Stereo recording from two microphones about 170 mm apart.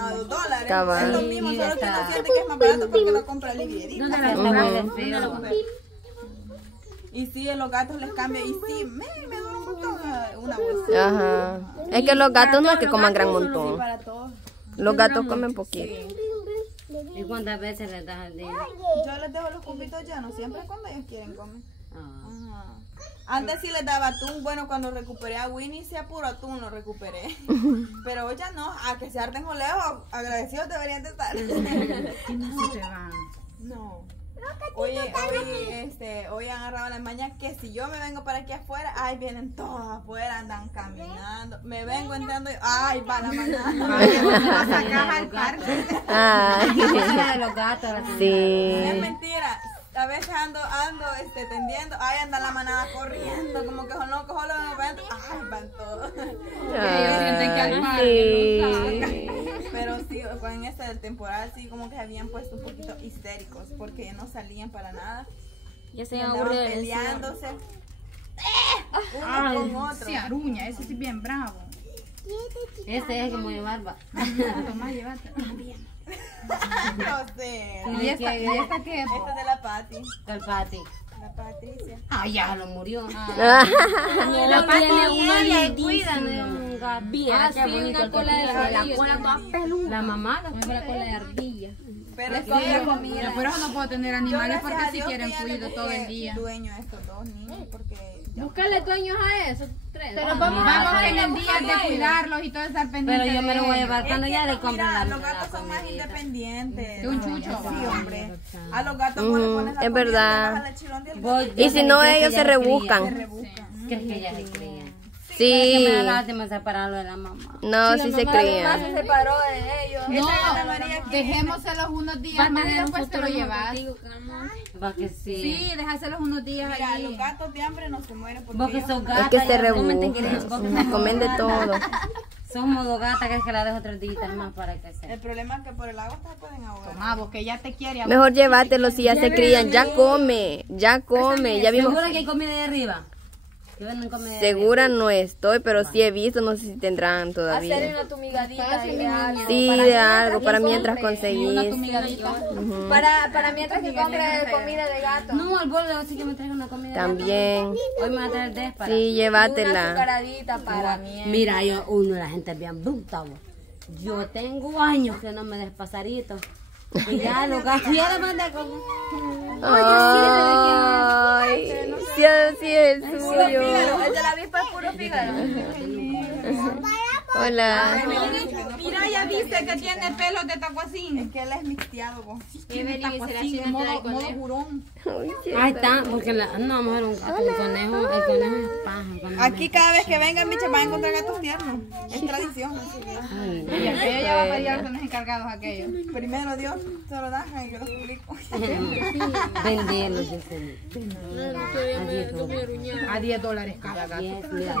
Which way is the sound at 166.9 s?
20° right (ahead or behind).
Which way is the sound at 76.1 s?
15° right (ahead or behind).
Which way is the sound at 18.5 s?
10° right (ahead or behind).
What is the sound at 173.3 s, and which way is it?
Speech, 10° left (ahead or behind).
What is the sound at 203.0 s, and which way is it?
A woman's voice, 5° left (ahead or behind).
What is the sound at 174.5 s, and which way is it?
Speech, centre (ahead or behind).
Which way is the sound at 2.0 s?
20° right (ahead or behind).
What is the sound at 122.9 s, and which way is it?
A woman's voice, 5° right (ahead or behind).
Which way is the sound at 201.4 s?
90° left.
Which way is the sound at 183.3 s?
35° left (ahead or behind).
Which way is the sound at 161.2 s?
55° right (ahead or behind).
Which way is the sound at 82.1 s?
15° left (ahead or behind).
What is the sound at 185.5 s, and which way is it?
A woman's voice, 45° right (ahead or behind).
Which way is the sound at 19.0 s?
20° right (ahead or behind).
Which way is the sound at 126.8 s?
40° right (ahead or behind).